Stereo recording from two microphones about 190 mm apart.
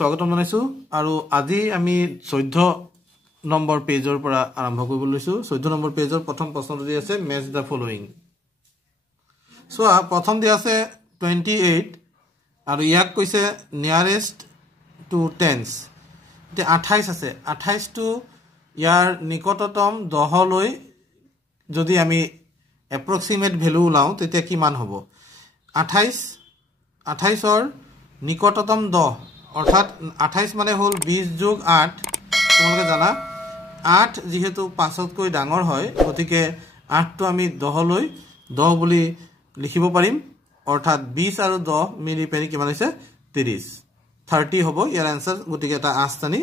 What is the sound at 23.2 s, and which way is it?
A man's voice, 20° right (ahead or behind).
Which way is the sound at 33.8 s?
15° right (ahead or behind).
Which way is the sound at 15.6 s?
40° right (ahead or behind).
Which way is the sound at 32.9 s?
20° right (ahead or behind).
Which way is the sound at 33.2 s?
Centre (ahead or behind).